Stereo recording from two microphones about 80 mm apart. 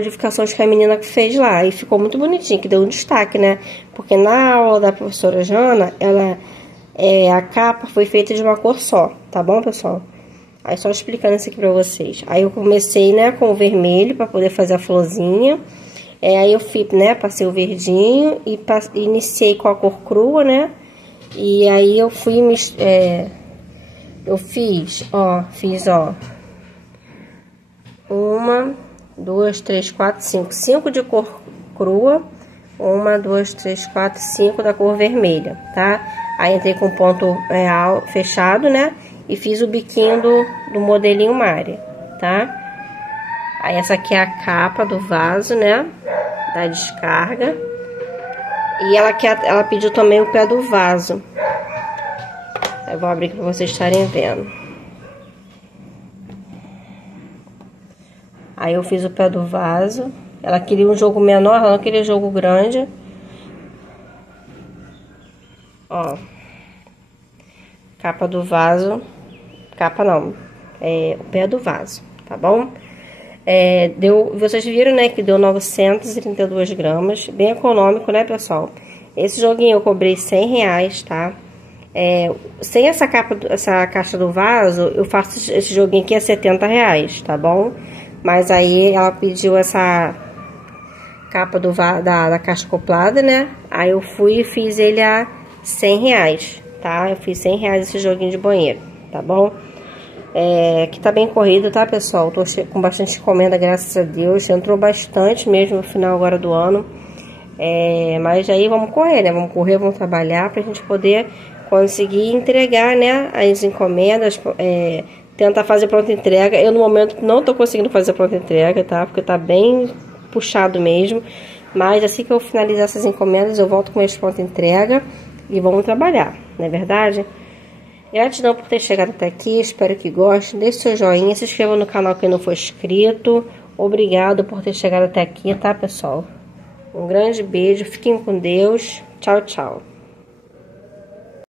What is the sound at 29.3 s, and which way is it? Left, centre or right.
A woman's voice, right.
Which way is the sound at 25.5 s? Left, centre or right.
Right.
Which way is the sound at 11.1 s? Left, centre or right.
Right.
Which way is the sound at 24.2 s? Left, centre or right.
Right.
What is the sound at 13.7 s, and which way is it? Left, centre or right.
Speech, right.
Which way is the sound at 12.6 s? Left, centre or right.
Right.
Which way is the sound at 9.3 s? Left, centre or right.
Right.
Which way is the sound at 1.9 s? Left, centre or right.
Right.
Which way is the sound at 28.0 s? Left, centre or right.
Right.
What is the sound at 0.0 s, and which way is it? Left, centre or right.
A woman's voice, right.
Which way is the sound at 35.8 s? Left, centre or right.
Right.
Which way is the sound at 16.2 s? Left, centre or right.
Right.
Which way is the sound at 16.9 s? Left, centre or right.
Right.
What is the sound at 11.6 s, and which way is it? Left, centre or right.
A woman's voice, right.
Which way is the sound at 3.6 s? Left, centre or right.
Right.